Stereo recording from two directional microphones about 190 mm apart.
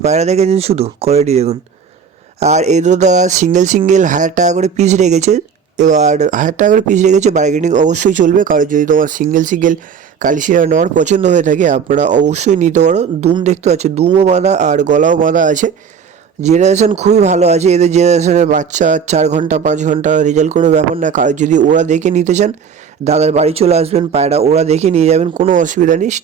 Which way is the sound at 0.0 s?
35° right (ahead or behind).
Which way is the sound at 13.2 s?
35° right (ahead or behind).